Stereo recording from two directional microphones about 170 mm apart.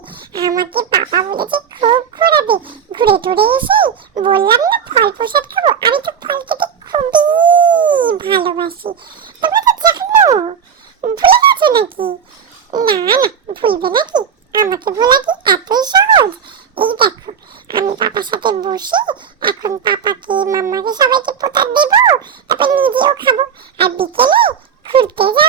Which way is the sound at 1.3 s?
60° right (ahead or behind).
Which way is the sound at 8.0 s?
30° right (ahead or behind).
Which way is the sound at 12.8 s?
30° right (ahead or behind).